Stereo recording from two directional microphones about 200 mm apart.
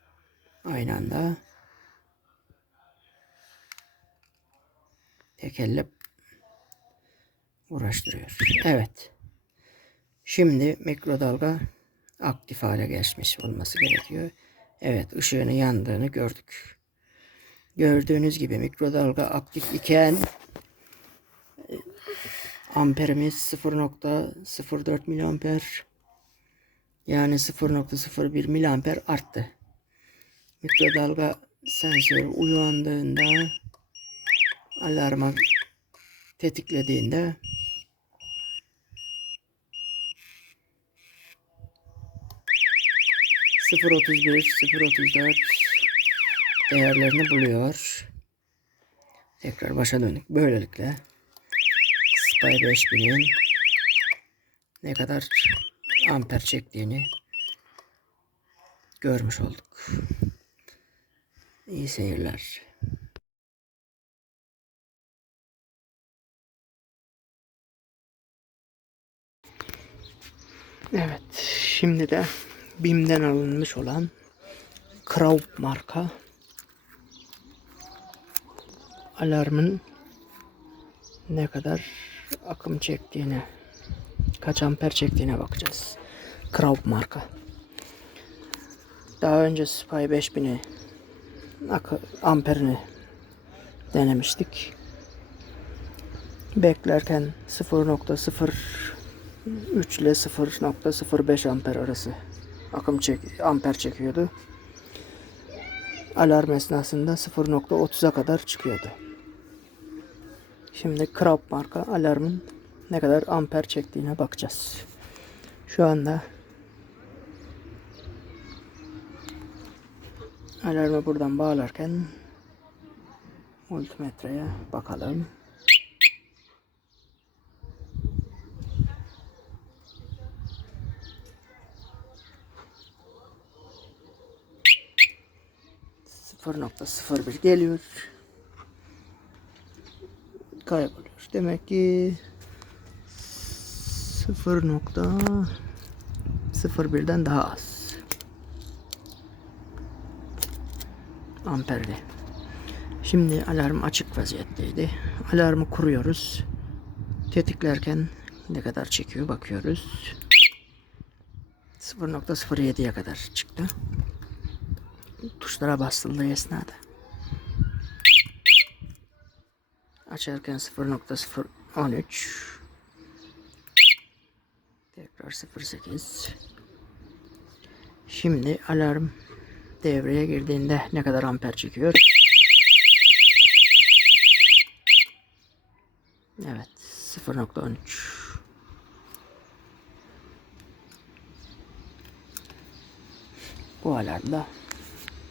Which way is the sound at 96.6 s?
10° left (ahead or behind).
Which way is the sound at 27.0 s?
55° right (ahead or behind).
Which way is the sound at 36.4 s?
45° right (ahead or behind).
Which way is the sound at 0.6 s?
40° right (ahead or behind).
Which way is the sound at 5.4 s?
45° right (ahead or behind).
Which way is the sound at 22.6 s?
40° right (ahead or behind).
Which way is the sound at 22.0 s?
20° left (ahead or behind).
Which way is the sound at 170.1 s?
Centre (ahead or behind).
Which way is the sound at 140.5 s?
Centre (ahead or behind).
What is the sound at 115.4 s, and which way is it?
Speech, 5° right (ahead or behind).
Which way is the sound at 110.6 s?
10° left (ahead or behind).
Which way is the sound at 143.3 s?
Centre (ahead or behind).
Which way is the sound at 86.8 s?
25° left (ahead or behind).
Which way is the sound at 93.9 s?
15° left (ahead or behind).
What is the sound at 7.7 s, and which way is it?
Speech, 45° right (ahead or behind).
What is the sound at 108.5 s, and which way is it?
Speech, 15° left (ahead or behind).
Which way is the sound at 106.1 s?
20° left (ahead or behind).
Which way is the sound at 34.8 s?
45° right (ahead or behind).